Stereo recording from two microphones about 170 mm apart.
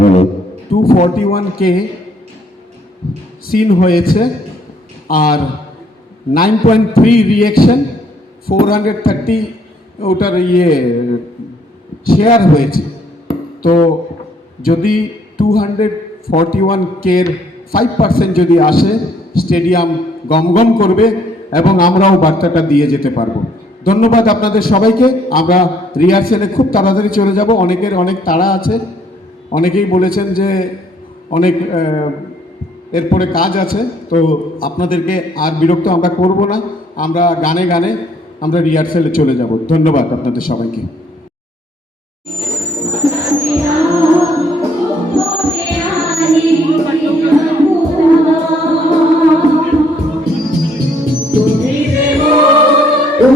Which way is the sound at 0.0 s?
40° left (ahead or behind).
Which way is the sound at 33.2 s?
55° left (ahead or behind).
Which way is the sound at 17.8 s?
60° left (ahead or behind).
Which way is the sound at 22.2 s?
60° left (ahead or behind).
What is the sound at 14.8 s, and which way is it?
A man's voice, 60° left (ahead or behind).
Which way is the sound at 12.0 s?
55° left (ahead or behind).